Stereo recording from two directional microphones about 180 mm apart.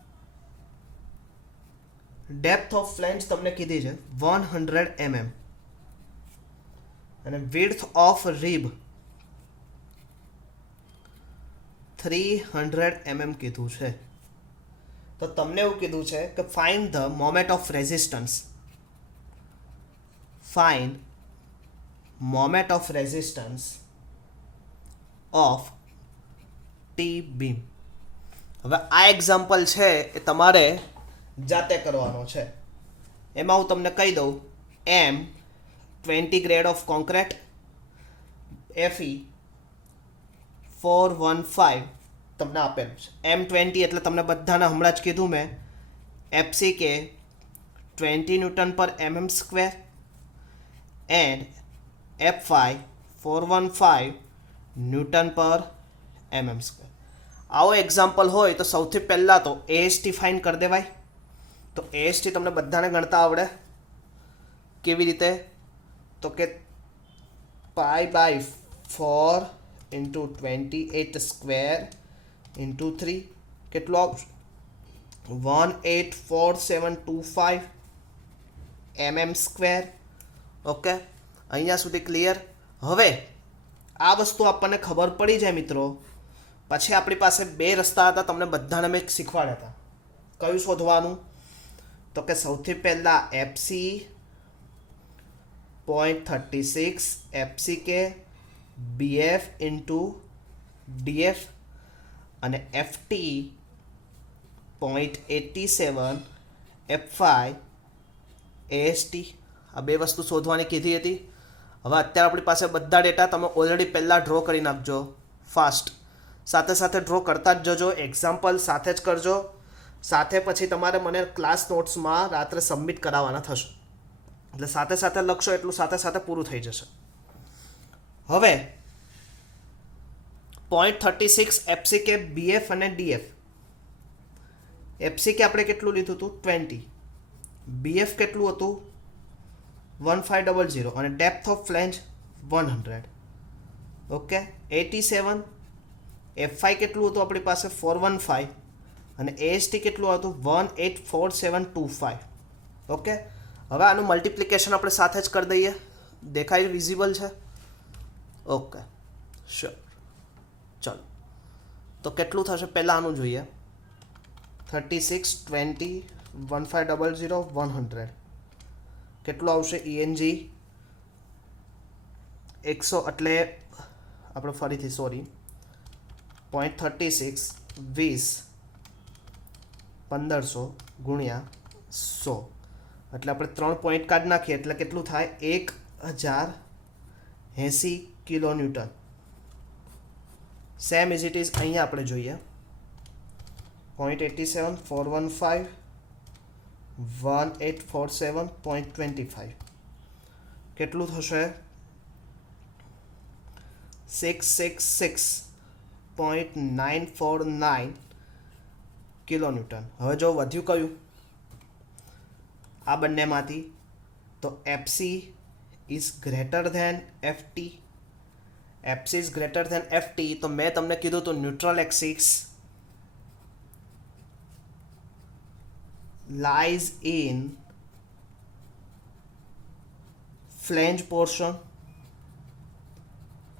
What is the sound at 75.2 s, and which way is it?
Speech, 45° left (ahead or behind).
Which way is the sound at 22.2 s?
55° left (ahead or behind).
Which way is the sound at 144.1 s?
40° left (ahead or behind).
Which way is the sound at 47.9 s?
40° left (ahead or behind).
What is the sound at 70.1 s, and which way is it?
Speech, 35° left (ahead or behind).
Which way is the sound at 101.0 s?
35° left (ahead or behind).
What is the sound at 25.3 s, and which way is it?
Speech, 50° left (ahead or behind).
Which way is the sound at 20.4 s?
50° left (ahead or behind).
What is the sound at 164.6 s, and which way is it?
Speech, 25° left (ahead or behind).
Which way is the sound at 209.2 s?
40° left (ahead or behind).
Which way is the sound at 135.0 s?
45° left (ahead or behind).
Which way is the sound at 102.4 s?
40° left (ahead or behind).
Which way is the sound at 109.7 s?
20° left (ahead or behind).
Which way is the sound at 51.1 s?
40° left (ahead or behind).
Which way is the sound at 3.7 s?
55° left (ahead or behind).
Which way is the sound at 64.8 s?
20° left (ahead or behind).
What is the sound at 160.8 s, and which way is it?
Speech, 20° left (ahead or behind).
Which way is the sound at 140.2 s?
45° left (ahead or behind).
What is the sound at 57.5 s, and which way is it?
Speech, 20° left (ahead or behind).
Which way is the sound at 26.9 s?
50° left (ahead or behind).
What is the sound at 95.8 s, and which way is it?
Speech, 45° left (ahead or behind).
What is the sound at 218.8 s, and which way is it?
Speech, 30° left (ahead or behind).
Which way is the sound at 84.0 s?
40° left (ahead or behind).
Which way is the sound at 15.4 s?
50° left (ahead or behind).